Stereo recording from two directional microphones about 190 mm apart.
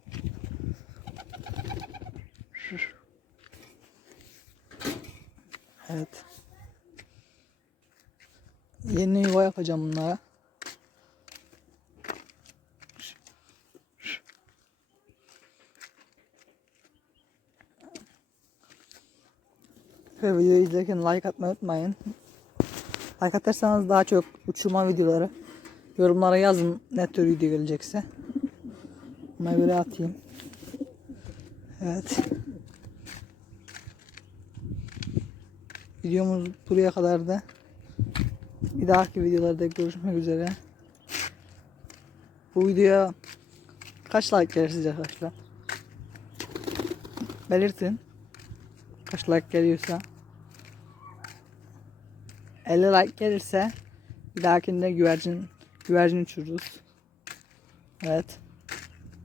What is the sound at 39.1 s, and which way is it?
Speech, 10° right (ahead or behind).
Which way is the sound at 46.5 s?
25° right (ahead or behind).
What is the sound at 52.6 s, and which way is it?
Speech, 15° right (ahead or behind).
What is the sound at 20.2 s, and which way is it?
Speech, 20° right (ahead or behind).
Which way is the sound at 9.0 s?
20° right (ahead or behind).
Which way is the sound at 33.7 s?
50° left (ahead or behind).